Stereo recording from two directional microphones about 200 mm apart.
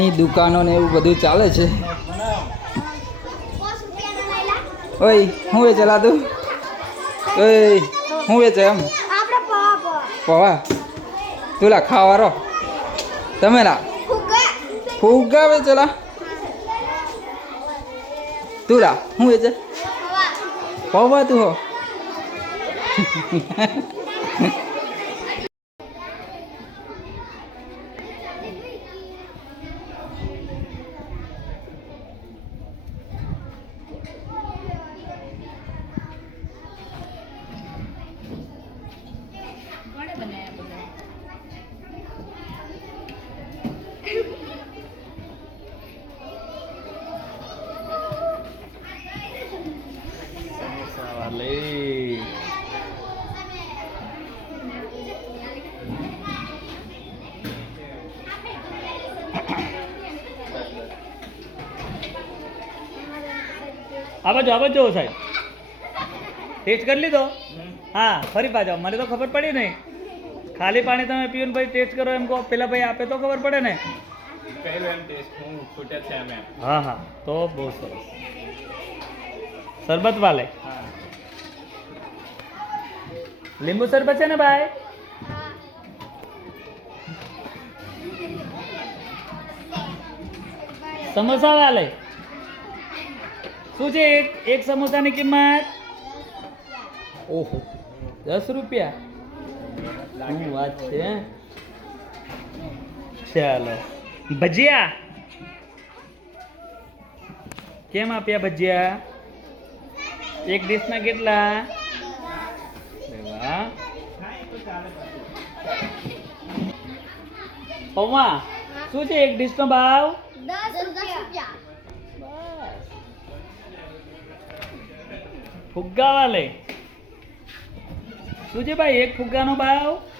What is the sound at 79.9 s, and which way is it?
A man's voice, 5° right (ahead or behind).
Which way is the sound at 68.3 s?
10° right (ahead or behind).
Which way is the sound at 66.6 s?
5° left (ahead or behind).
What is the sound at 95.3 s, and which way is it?
A man's voice, 20° right (ahead or behind).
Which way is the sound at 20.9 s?
5° left (ahead or behind).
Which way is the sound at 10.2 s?
10° right (ahead or behind).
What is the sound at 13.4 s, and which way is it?
A man's voice, centre (ahead or behind).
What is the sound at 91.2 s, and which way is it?
A man's voice, 25° right (ahead or behind).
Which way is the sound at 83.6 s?
10° right (ahead or behind).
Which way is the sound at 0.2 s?
20° left (ahead or behind).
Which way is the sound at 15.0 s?
5° left (ahead or behind).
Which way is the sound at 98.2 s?
25° right (ahead or behind).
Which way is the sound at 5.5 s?
20° left (ahead or behind).